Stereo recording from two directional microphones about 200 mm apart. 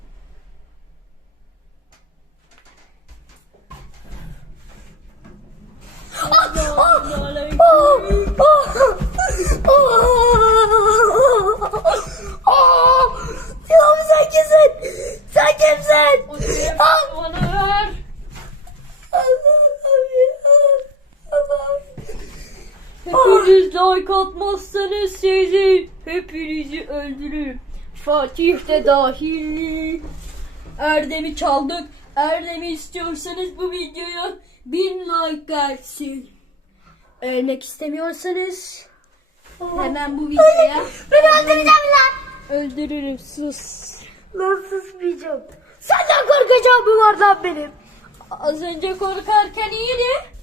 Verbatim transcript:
Diyorum sen kimsin? Sen kimsin? Onu ver. Allah'ım ya. Allah'ım. Hepiniz like atmazsanız sizi hepinizi öldürürüm. Fatih de dahil. Erdem'i çaldık. Erdem'i istiyorsanız bu videoya bin like gelsin. Ölmek istemiyorsanız Allah. Hemen bu videoya beni öldüreceğim lan. Öldürürüm, sus. Lan susmayacağım. Senden korkacağım bu var lan benim. Az önce korkarken iyiydi.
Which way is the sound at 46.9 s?
5° left (ahead or behind).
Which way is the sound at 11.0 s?
15° left (ahead or behind).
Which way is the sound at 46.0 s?
25° left (ahead or behind).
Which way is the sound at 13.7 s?
15° left (ahead or behind).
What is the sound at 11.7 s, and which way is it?
Laughter, centre (ahead or behind).